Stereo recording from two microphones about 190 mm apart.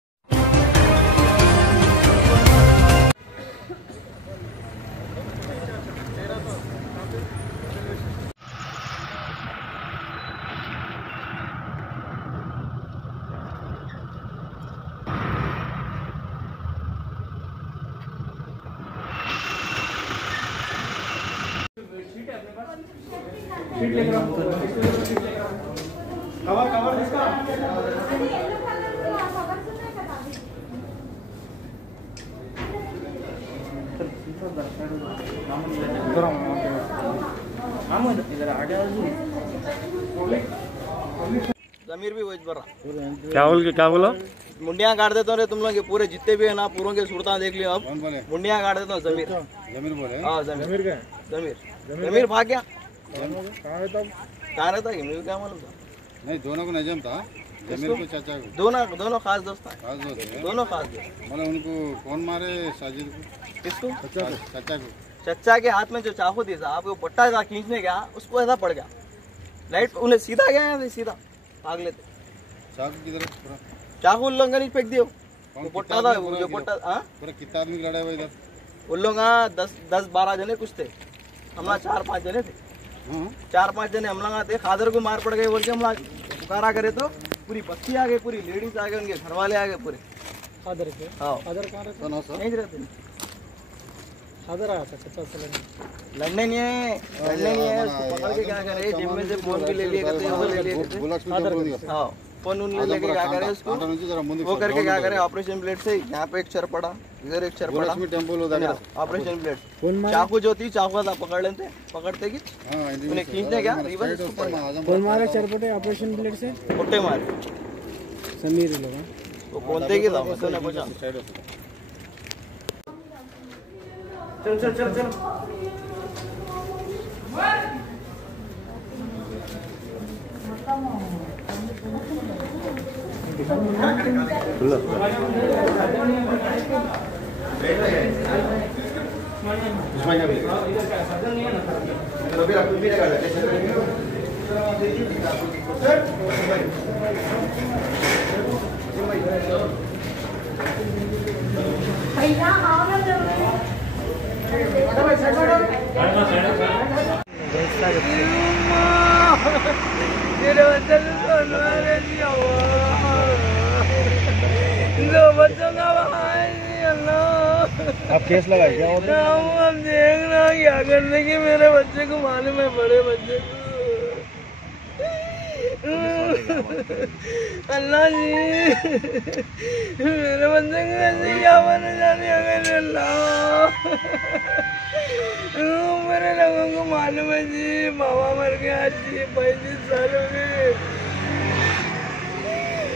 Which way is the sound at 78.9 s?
5° left (ahead or behind).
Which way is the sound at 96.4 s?
5° left (ahead or behind).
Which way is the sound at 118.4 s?
45° right (ahead or behind).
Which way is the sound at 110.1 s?
Centre (ahead or behind).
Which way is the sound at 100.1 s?
20° right (ahead or behind).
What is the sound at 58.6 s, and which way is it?
A man's voice, centre (ahead or behind).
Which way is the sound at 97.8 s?
45° right (ahead or behind).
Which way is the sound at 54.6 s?
Centre (ahead or behind).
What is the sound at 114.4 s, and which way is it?
Speech, 50° right (ahead or behind).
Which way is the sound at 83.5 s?
Centre (ahead or behind).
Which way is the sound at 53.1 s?
55° right (ahead or behind).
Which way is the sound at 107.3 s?
Centre (ahead or behind).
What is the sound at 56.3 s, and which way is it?
Speech, 30° right (ahead or behind).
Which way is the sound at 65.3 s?
Centre (ahead or behind).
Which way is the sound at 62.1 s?
25° right (ahead or behind).